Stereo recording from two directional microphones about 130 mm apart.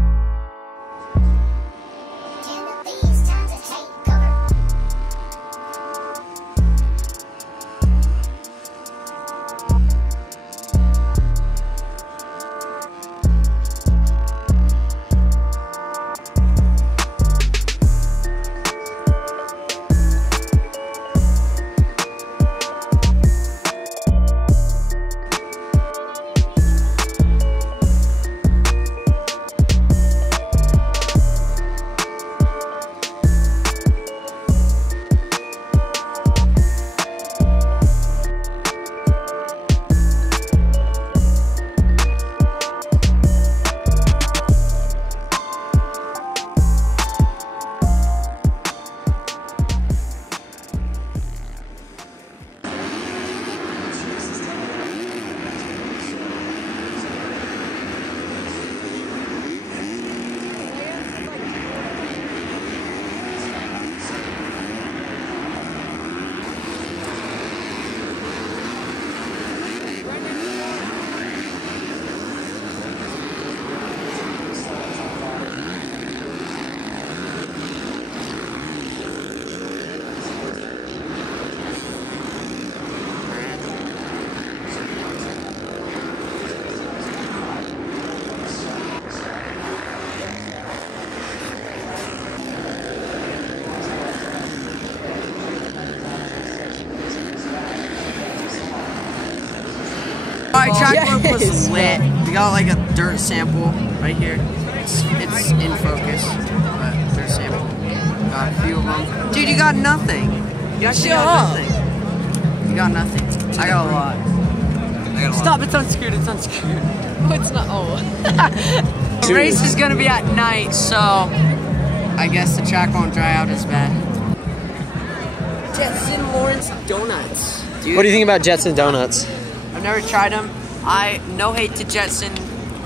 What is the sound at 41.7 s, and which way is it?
Music, centre (ahead or behind).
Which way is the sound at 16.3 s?
Centre (ahead or behind).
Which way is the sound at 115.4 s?
15° right (ahead or behind).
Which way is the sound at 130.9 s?
10° left (ahead or behind).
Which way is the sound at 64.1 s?
10° left (ahead or behind).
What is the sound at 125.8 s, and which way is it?
Speech, 30° left (ahead or behind).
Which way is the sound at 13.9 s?
Centre (ahead or behind).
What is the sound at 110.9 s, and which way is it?
Speech, 10° right (ahead or behind).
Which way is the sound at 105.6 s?
5° left (ahead or behind).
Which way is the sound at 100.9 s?
25° right (ahead or behind).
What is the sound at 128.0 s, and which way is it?
Speech, 5° left (ahead or behind).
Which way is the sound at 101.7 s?
5° left (ahead or behind).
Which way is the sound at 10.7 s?
Centre (ahead or behind).